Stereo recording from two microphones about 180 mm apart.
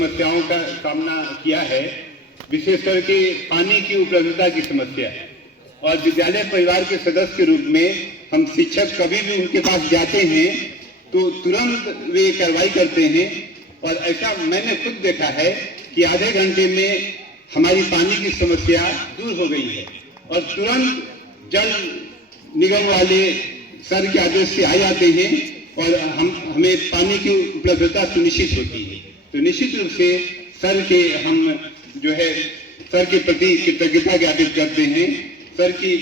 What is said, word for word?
समस्याओं का सामना किया है, विशेषकर के पानी की उपलब्धता की समस्या है। और विद्यालय परिवार के सदस्य के रूप में हम शिक्षक कभी भी उनके पास जाते हैं तो तुरंत वे कार्रवाई करते हैं। और ऐसा मैंने खुद देखा है कि आधे घंटे में हमारी पानी की समस्या दूर हो गई है और तुरंत जल निगम वाले सर के आदेश से आ जाते हैं और हम हमें पानी की उपलब्धता सुनिश्चित होती है। तो निश्चित रूप से सर के हम जो है सर के प्रति कृतज्ञता ज्ञापित करते हैं। सर की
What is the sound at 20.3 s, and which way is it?
A man's voice, 65° left (ahead or behind).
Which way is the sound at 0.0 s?
75° left (ahead or behind).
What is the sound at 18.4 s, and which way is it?
A man's voice, 70° left (ahead or behind).